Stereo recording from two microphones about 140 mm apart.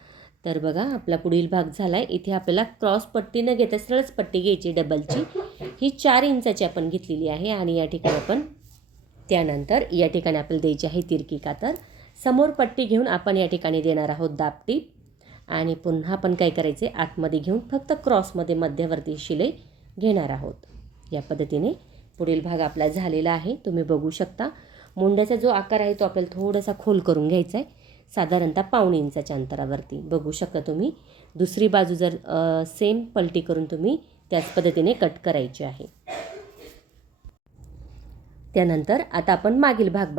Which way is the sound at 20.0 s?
55° right (ahead or behind).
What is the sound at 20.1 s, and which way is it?
A woman's voice, 35° right (ahead or behind).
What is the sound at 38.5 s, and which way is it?
A woman's voice, 30° right (ahead or behind).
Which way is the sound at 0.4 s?
35° right (ahead or behind).